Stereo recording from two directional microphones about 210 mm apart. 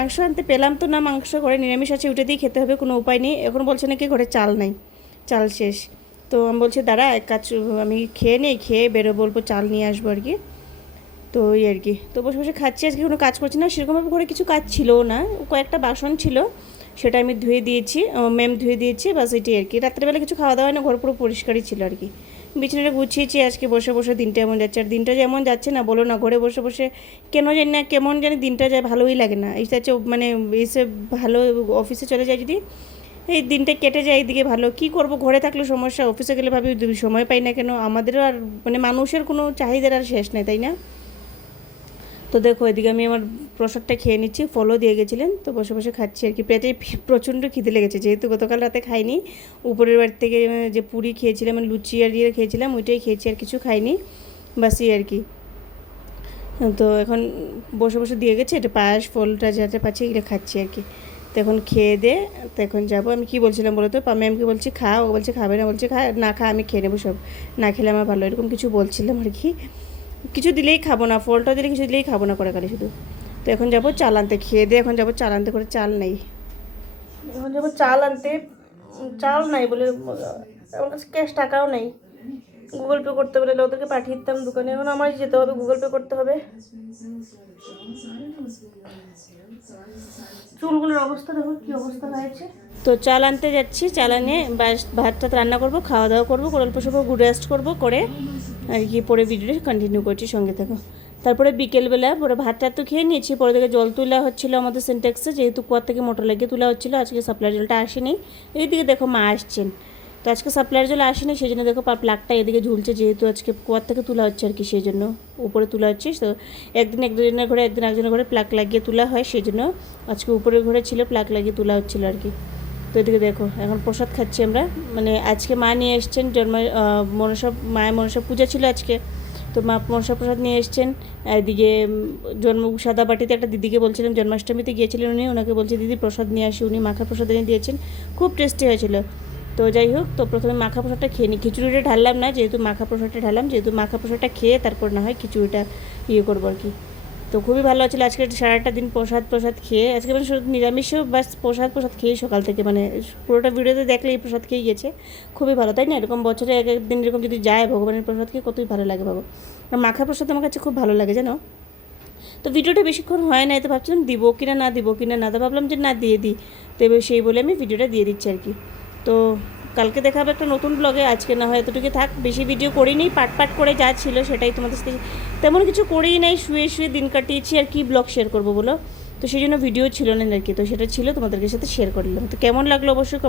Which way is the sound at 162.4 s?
25° left (ahead or behind).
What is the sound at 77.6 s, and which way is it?
A woman's voice, 10° right (ahead or behind).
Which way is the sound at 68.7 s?
35° left (ahead or behind).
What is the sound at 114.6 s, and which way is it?
A woman's voice, 25° left (ahead or behind).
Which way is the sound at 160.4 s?
30° left (ahead or behind).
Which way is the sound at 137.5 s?
30° left (ahead or behind).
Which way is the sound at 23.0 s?
35° left (ahead or behind).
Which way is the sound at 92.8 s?
25° left (ahead or behind).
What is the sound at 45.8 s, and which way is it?
A woman's voice, 35° left (ahead or behind).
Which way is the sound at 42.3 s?
30° left (ahead or behind).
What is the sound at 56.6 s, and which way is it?
A woman's voice, 35° left (ahead or behind).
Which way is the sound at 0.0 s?
35° left (ahead or behind).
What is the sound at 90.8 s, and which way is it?
A woman's voice, 5° right (ahead or behind).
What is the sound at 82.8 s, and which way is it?
A woman's voice, centre (ahead or behind).